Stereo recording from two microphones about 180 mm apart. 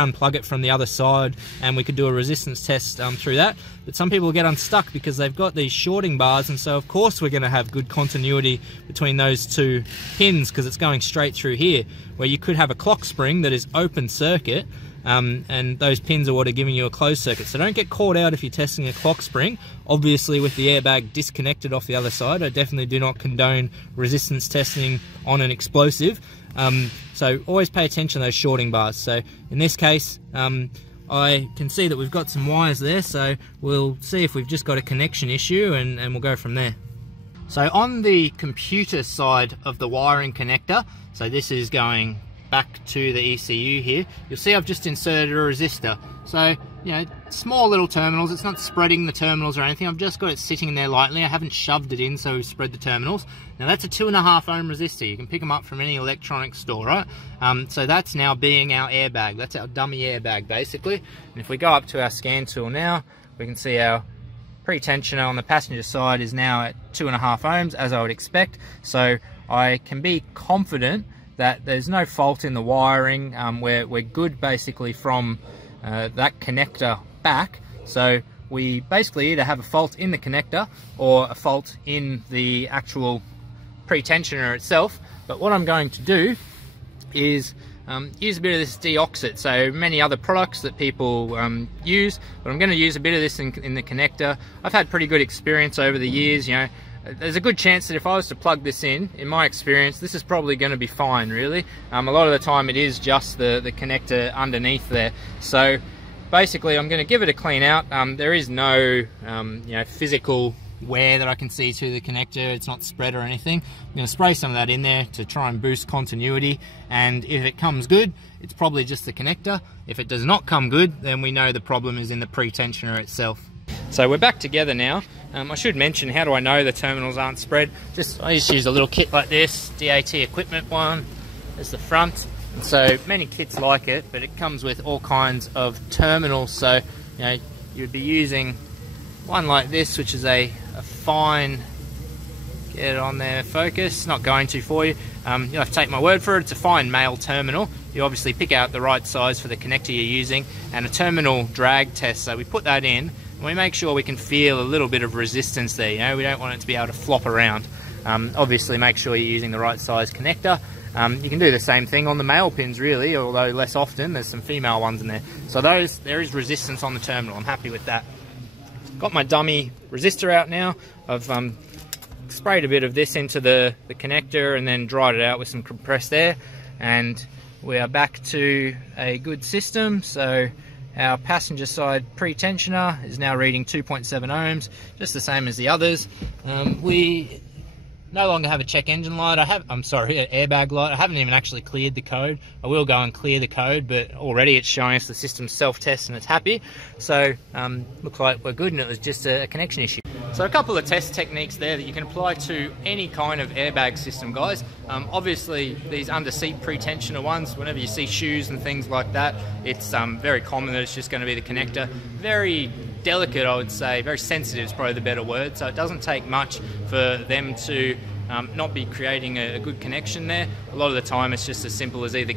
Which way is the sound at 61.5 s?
15° right (ahead or behind).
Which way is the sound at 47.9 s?
20° left (ahead or behind).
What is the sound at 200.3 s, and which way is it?
Speech, centre (ahead or behind).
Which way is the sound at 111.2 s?
20° left (ahead or behind).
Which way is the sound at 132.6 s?
20° right (ahead or behind).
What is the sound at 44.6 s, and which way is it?
Speech, 15° left (ahead or behind).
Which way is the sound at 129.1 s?
5° right (ahead or behind).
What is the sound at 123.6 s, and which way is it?
Speech, centre (ahead or behind).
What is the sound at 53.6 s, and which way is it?
Speech, 15° left (ahead or behind).